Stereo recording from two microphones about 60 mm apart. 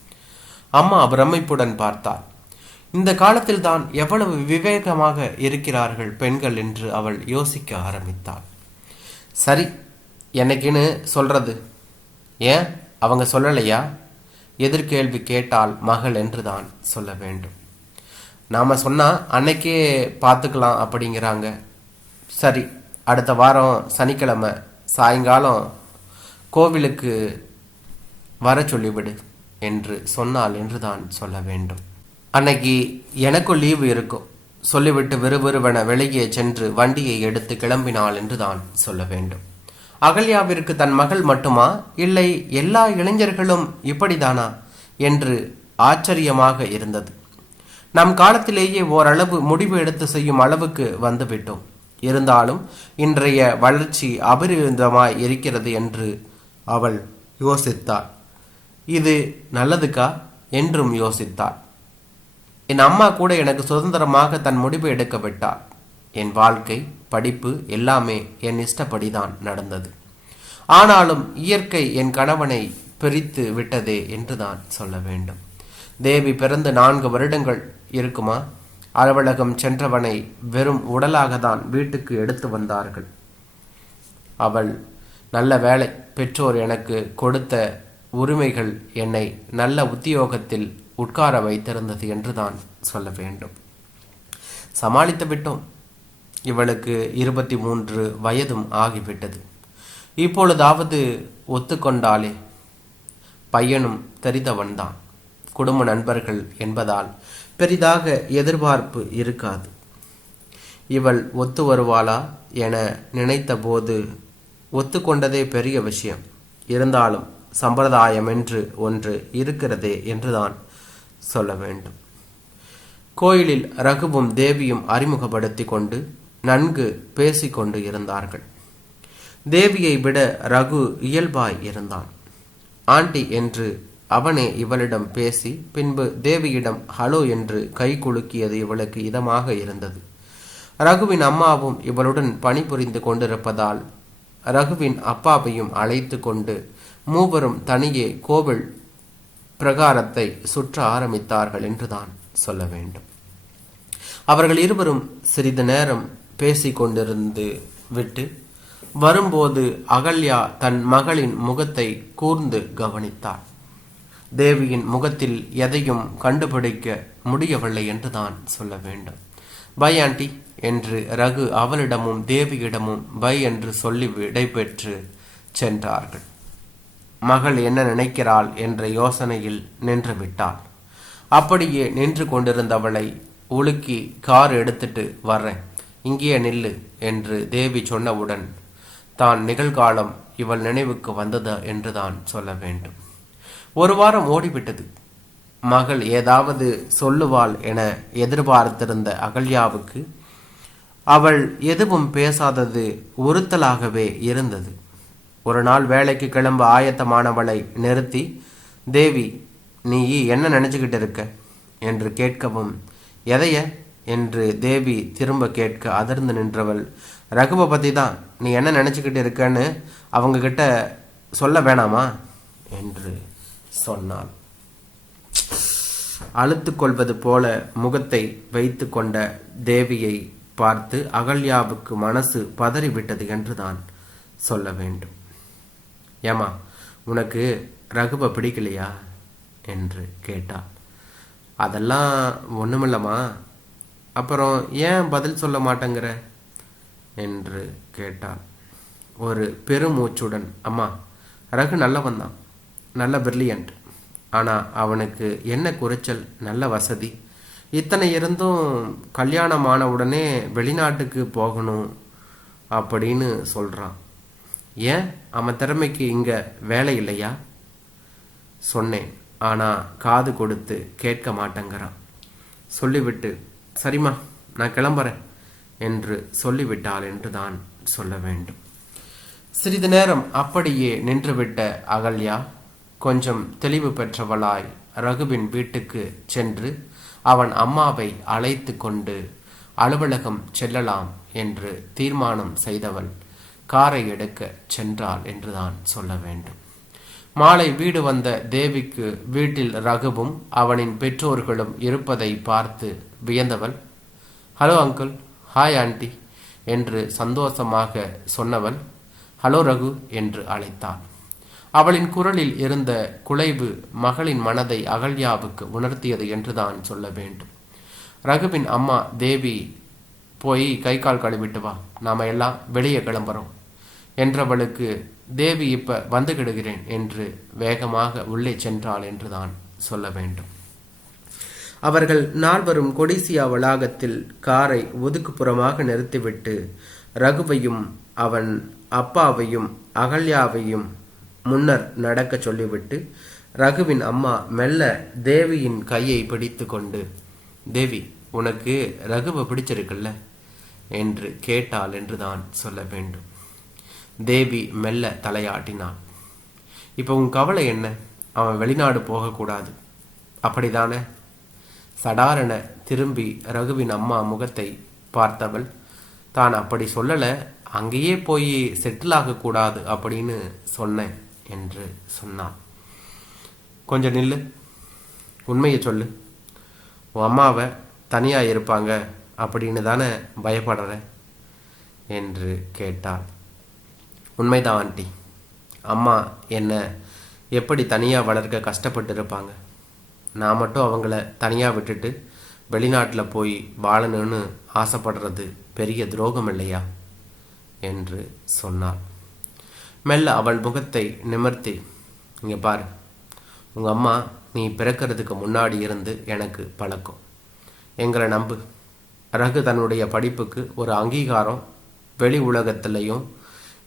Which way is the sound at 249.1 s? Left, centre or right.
Centre.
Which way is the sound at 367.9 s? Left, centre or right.
Centre.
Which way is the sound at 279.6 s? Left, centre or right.
Centre.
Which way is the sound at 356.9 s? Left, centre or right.
Centre.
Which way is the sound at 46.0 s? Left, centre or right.
Centre.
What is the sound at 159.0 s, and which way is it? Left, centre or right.
A man's voice, centre.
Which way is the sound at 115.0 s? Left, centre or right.
Centre.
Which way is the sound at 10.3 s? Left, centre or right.
Centre.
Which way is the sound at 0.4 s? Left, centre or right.
Centre.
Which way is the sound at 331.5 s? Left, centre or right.
Centre.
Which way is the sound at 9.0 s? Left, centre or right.
Centre.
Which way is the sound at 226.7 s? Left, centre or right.
Centre.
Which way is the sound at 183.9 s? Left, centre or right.
Centre.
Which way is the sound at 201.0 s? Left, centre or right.
Centre.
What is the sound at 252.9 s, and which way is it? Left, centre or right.
Speech, centre.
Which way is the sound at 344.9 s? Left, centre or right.
Centre.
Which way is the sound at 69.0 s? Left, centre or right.
Centre.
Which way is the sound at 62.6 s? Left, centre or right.
Centre.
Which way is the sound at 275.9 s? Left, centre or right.
Centre.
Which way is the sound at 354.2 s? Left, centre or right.
Centre.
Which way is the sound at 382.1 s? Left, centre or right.
Centre.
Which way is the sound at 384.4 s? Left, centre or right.
Centre.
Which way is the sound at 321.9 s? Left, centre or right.
Centre.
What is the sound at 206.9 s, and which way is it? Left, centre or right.
Speech, centre.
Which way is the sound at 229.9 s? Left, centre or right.
Centre.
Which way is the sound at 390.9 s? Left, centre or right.
Centre.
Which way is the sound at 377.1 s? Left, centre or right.
Centre.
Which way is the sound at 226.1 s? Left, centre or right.
Centre.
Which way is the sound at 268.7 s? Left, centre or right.
Centre.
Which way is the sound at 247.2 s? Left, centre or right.
Centre.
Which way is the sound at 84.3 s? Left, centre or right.
Centre.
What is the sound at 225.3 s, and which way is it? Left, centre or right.
Steam, centre.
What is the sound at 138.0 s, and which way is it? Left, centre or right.
A man's voice, centre.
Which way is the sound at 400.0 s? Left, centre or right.
Centre.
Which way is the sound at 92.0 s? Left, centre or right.
Centre.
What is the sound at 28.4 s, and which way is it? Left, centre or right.
A man's voice, centre.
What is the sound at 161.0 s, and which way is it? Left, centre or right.
A man's voice, centre.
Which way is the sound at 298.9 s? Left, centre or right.
Centre.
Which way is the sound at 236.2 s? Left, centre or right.
Centre.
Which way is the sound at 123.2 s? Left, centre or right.
Centre.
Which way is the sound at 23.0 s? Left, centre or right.
Centre.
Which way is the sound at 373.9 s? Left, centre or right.
Centre.